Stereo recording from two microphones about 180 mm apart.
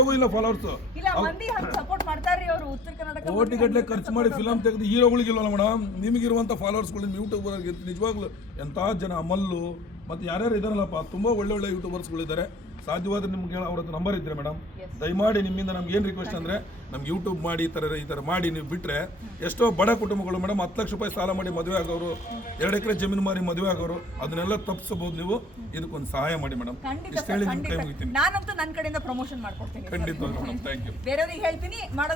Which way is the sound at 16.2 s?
10° left (ahead or behind).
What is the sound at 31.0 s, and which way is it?
Speech, 5° right (ahead or behind).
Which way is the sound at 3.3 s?
20° left (ahead or behind).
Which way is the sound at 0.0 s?
15° left (ahead or behind).